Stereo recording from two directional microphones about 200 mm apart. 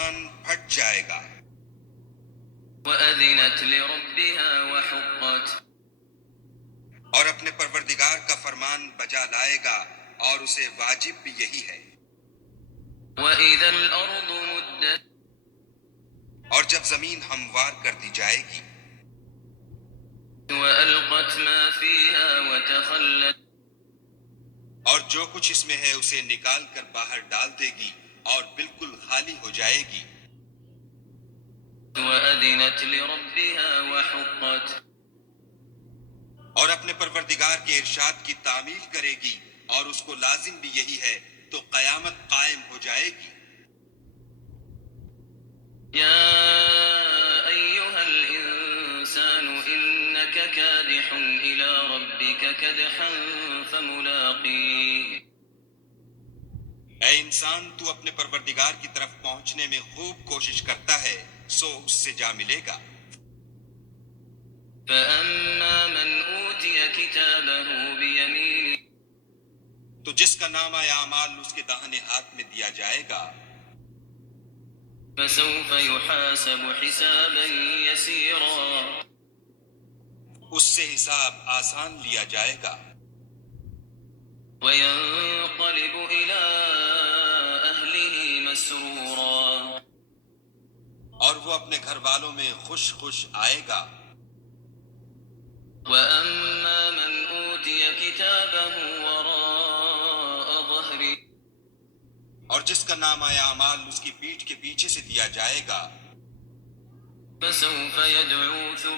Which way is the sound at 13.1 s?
50° left (ahead or behind).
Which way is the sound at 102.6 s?
40° left (ahead or behind).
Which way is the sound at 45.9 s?
50° left (ahead or behind).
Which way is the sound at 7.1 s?
50° left (ahead or behind).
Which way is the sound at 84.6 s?
45° left (ahead or behind).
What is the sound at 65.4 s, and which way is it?
Music, 50° left (ahead or behind).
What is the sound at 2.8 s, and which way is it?
A man's voice, 45° left (ahead or behind).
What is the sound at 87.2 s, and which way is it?
Music, 50° left (ahead or behind).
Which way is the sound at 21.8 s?
50° left (ahead or behind).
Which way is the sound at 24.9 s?
50° left (ahead or behind).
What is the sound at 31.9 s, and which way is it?
A man's voice, 50° left (ahead or behind).